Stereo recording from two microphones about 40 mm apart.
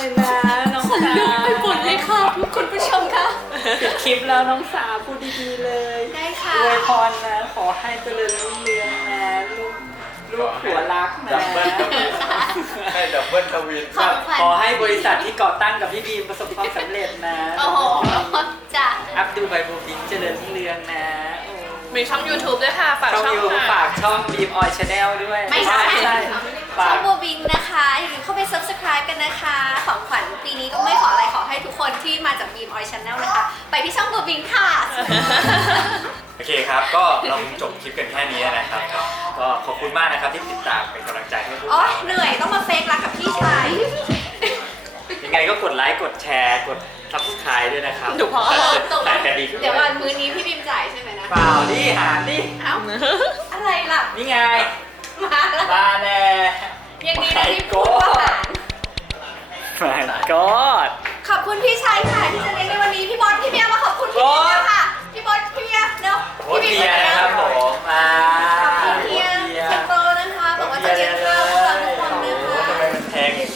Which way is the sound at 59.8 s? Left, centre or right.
Right.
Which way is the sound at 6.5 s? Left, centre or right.
Centre.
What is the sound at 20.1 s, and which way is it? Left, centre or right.
A woman's voice, centre.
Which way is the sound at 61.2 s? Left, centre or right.
Centre.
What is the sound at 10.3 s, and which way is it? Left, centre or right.
Speech, centre.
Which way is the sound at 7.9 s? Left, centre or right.
Centre.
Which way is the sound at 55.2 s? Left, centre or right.
Centre.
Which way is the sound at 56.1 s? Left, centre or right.
Centre.